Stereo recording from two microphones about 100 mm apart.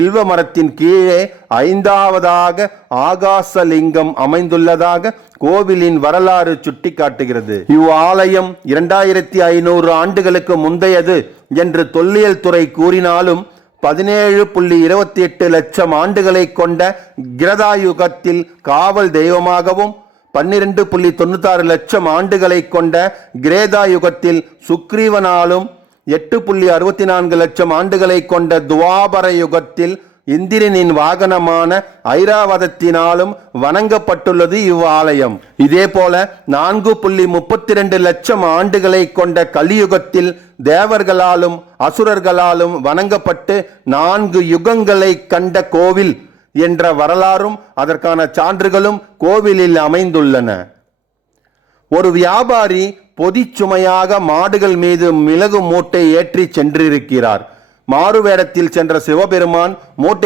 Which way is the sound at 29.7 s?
25° right (ahead or behind).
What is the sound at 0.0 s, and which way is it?
A man's voice, 35° right (ahead or behind).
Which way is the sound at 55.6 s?
45° right (ahead or behind).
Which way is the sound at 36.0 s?
40° right (ahead or behind).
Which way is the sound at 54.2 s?
45° right (ahead or behind).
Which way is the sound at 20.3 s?
30° right (ahead or behind).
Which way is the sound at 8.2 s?
25° right (ahead or behind).